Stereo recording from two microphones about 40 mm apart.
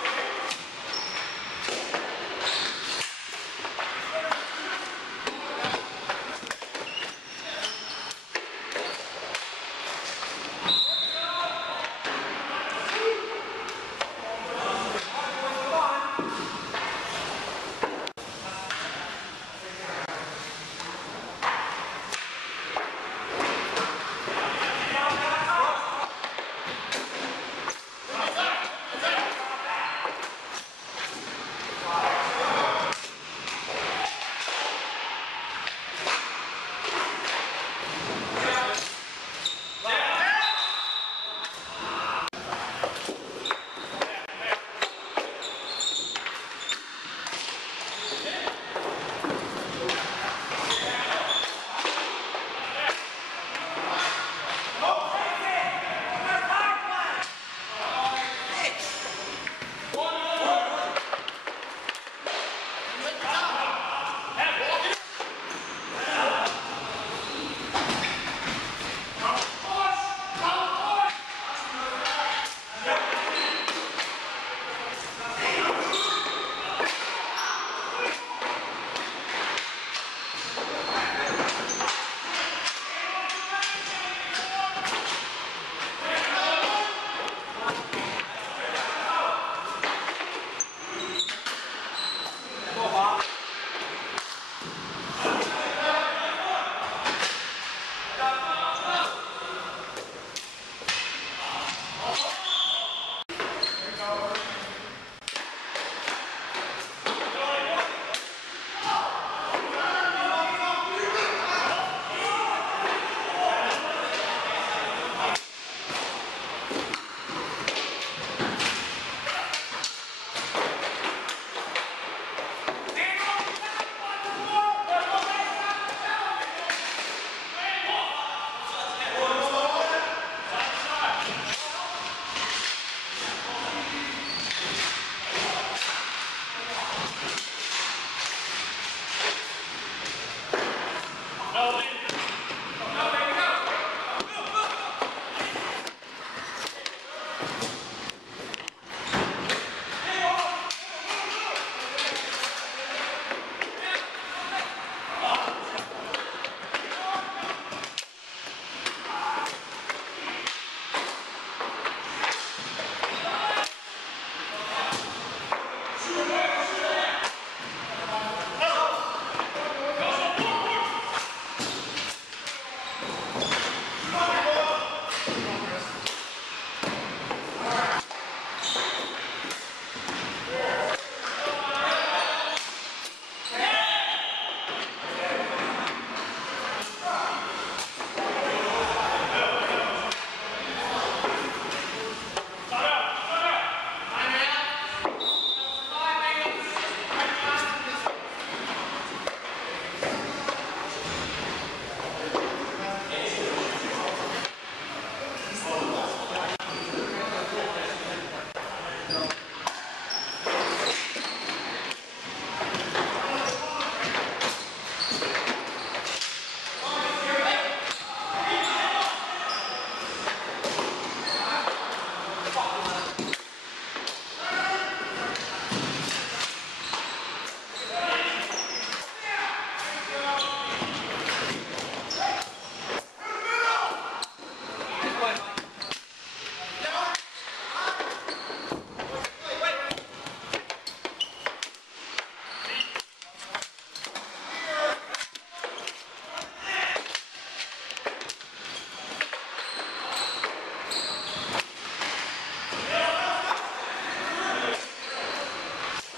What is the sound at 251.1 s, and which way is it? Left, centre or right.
Basketball bounce, centre.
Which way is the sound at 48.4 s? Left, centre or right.
Centre.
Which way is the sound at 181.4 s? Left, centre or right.
Centre.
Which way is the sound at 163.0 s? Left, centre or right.
Centre.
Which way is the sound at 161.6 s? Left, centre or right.
Centre.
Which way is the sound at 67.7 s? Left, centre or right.
Centre.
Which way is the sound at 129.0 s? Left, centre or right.
Centre.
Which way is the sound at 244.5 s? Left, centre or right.
Centre.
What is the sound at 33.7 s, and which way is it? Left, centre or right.
Tap, centre.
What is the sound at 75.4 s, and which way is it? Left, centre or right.
Basketball bounce, centre.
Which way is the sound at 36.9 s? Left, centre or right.
Centre.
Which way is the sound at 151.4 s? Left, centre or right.
Centre.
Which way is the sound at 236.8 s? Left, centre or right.
Centre.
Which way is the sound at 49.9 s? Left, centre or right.
Centre.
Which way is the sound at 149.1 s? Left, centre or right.
Centre.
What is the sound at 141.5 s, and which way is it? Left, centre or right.
Basketball bounce, centre.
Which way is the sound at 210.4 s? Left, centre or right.
Centre.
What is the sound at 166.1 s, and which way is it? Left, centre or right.
Music, centre.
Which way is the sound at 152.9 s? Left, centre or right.
Centre.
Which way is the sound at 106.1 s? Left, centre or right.
Centre.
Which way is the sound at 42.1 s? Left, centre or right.
Centre.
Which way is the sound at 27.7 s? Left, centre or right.
Centre.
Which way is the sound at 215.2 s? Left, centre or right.
Centre.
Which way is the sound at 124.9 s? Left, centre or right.
Centre.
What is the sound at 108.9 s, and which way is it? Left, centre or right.
Crowd, centre.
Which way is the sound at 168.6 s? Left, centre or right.
Centre.